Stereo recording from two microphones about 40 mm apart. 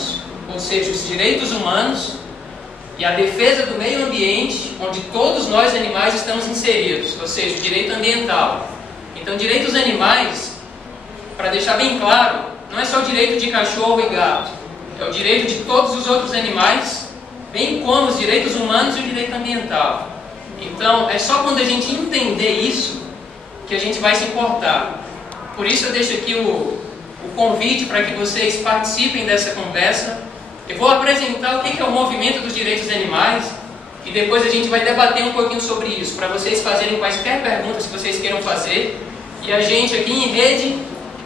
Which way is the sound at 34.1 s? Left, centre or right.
Centre.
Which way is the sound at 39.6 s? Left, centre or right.
Centre.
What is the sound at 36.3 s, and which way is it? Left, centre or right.
A woman's voice, right.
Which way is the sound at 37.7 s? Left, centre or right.
Right.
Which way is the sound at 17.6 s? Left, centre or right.
Centre.